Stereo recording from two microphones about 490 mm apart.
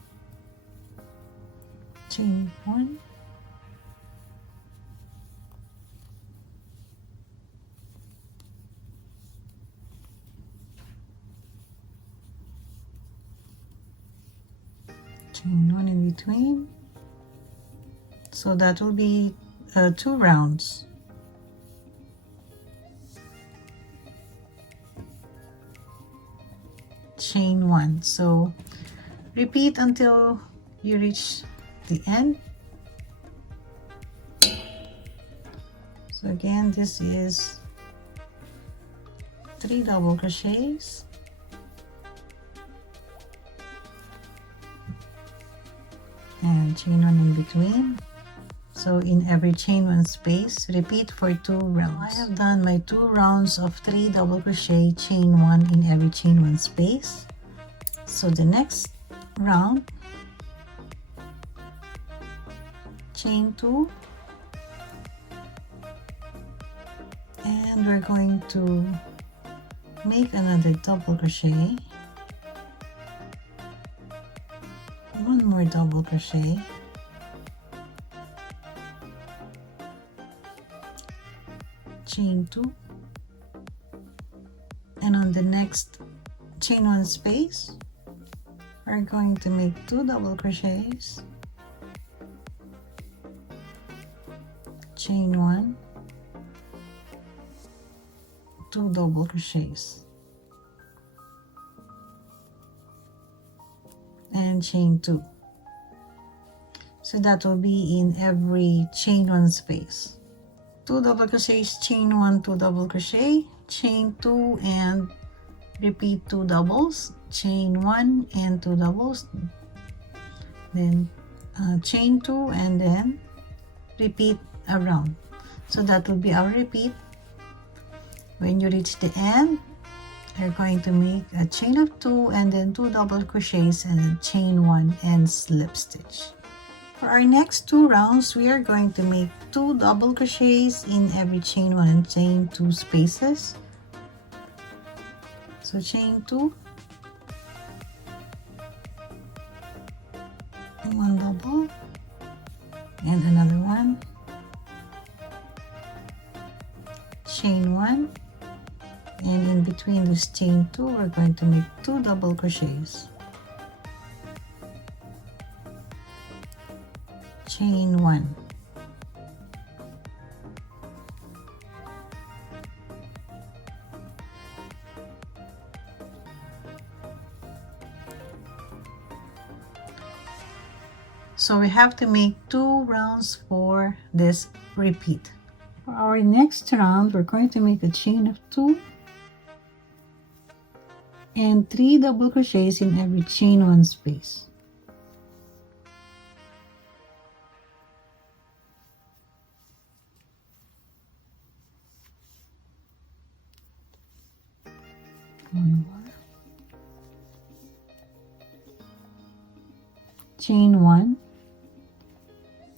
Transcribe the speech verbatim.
chain one, chain one in between. So that will be uh, two rounds. Chain one. So repeat until you reach the end. So again, this is three double crochets, and chain one in between. So in every chain one space, repeat for two rounds. I have done my two rounds of three double crochet, chain one in every chain one space. So the next round, chain two, and we're going to make another double crochet, one more double crochet, chain two, and on the next chain one space we're going to make two double crochets, chain one, two double crochets, and chain two. So that will be in every chain one space. Two double crochets, chain one, two double crochet, chain two, and repeat two doubles, chain one and two doubles, then uh, chain two, and then repeat around. So that will be our repeat. When you reach the end, you're going to make a chain of two and then two double crochets and then chain one and slip stitch. For our next two rounds, we are going to make two double crochets in every chain one and chain two spaces. So chain two, one double, and another one, chain one, and in between this chain two, we're going to make two double crochets, chain one, so we have to make two rounds for this repeat. For our next round, we're going to make a chain of two and three double crochets in every chain one space. One more. Chain one,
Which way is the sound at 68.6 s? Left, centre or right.
Centre.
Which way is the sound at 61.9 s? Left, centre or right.
Centre.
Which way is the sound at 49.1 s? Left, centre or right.
Centre.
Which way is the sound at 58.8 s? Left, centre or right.
Centre.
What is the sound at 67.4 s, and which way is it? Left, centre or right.
Music, centre.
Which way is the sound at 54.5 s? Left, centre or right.
Centre.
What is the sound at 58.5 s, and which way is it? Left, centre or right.
Speech, centre.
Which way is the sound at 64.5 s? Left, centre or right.
Centre.